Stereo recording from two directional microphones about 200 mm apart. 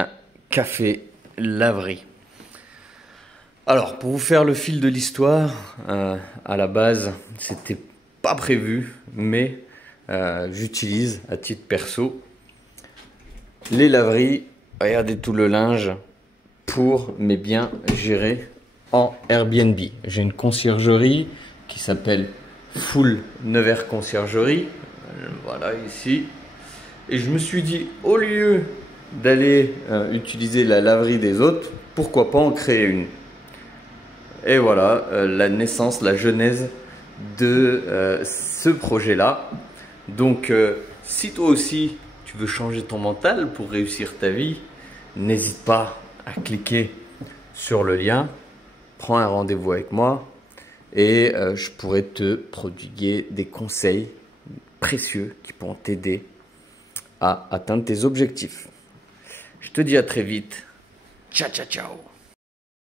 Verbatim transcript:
Café Laverie. Alors, pour vous faire le fil de l'histoire, euh, à la base, c'était pas prévu, mais euh, j'utilise à titre perso les laveries, regardez tout le linge, pour mes biens gérés en Airbnb. J'ai une conciergerie qui s'appelle Full Nevers Conciergerie, voilà ici. Et je me suis dit, au lieu d'aller euh, utiliser la laverie des autres, pourquoi pas en créer une. Et voilà euh, la naissance, la genèse de euh, ce projet-là. Donc, euh, si toi aussi tu veux changer ton mental pour réussir ta vie, n'hésite pas à cliquer sur le lien, prends un rendez-vous avec moi et euh, je pourrais te prodiguer des conseils précieux qui pourront t'aider à atteindre tes objectifs. Je te dis à très vite. Ciao, ciao, ciao.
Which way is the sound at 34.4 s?
10° left (ahead or behind).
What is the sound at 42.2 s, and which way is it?
A man's voice, 5° left (ahead or behind).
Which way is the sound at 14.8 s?
5° left (ahead or behind).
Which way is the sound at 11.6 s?
5° left (ahead or behind).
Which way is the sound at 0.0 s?
10° right (ahead or behind).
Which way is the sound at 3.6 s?
Centre (ahead or behind).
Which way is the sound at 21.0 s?
25° left (ahead or behind).